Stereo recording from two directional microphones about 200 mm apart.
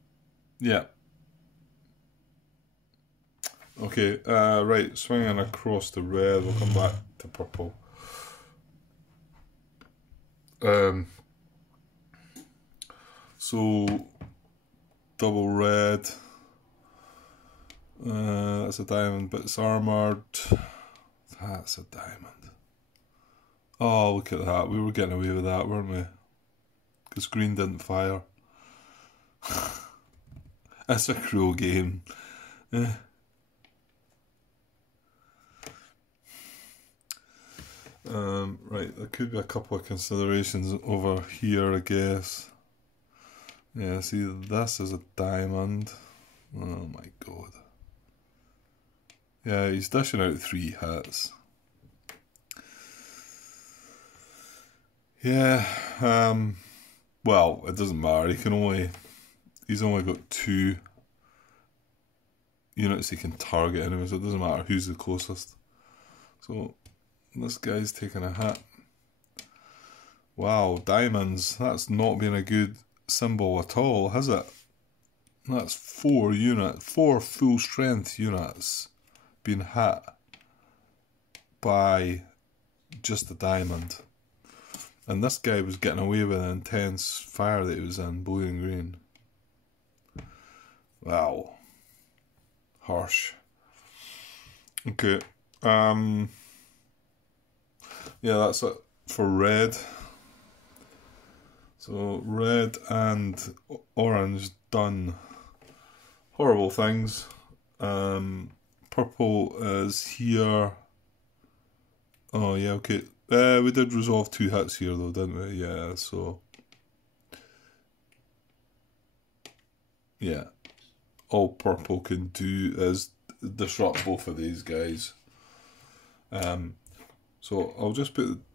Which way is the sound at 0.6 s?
60° left (ahead or behind).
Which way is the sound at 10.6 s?
10° left (ahead or behind).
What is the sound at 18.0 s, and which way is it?
Speech, 35° left (ahead or behind).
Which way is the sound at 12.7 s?
10° left (ahead or behind).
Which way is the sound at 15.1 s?
40° left (ahead or behind).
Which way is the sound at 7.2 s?
25° left (ahead or behind).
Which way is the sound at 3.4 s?
45° left (ahead or behind).